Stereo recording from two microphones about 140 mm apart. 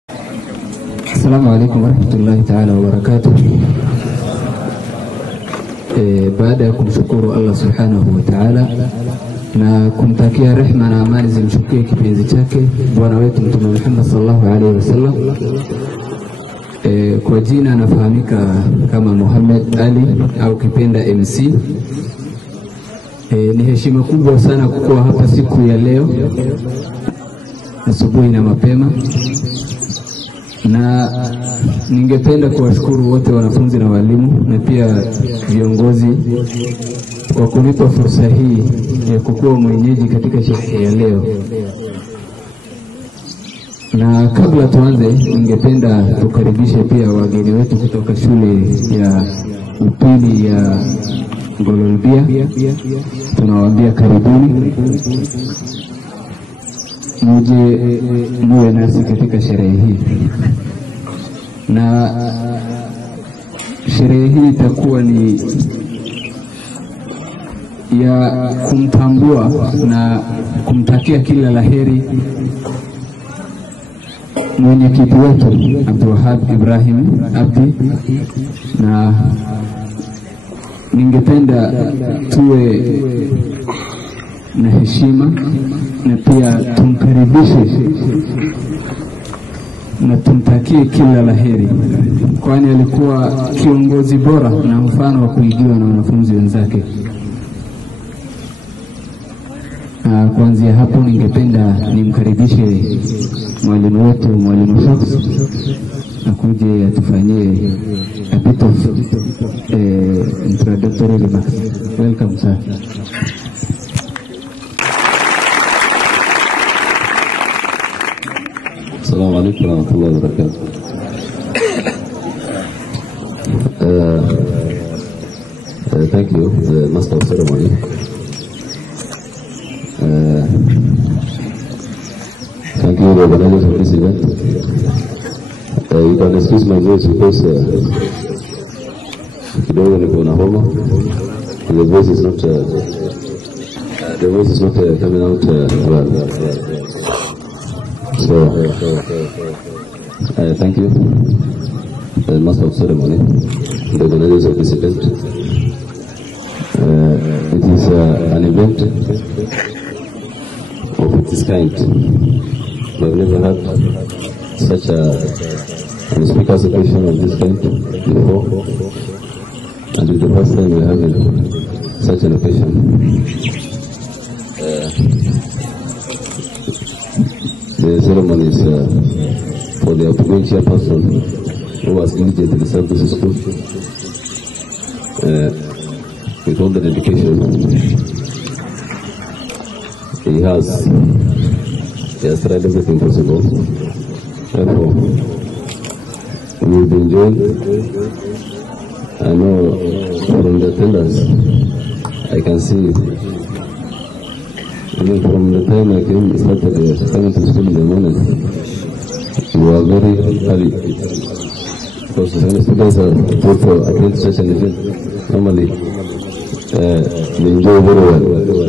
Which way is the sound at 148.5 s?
30° right (ahead or behind).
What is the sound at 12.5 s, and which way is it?
A man's voice, 5° left (ahead or behind).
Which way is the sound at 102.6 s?
10° left (ahead or behind).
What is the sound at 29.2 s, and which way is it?
Music, 10° left (ahead or behind).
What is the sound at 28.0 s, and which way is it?
A man's voice, 5° right (ahead or behind).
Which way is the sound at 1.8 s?
5° right (ahead or behind).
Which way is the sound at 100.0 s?
Centre (ahead or behind).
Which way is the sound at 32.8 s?
10° left (ahead or behind).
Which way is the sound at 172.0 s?
5° right (ahead or behind).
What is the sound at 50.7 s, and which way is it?
Bird, 10° left (ahead or behind).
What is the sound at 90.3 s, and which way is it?
A man's voice, centre (ahead or behind).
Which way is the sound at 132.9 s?
10° right (ahead or behind).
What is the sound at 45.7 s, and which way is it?
A man's voice, 10° right (ahead or behind).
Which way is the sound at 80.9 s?
5° right (ahead or behind).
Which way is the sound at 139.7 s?
Centre (ahead or behind).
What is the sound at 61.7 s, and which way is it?
Bird, 10° left (ahead or behind).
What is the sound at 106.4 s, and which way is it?
A man's voice, 5° right (ahead or behind).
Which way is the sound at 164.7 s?
10° right (ahead or behind).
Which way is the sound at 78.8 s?
5° right (ahead or behind).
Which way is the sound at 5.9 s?
5° right (ahead or behind).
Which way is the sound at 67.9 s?
5° right (ahead or behind).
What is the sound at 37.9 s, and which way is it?
A man's voice, 5° right (ahead or behind).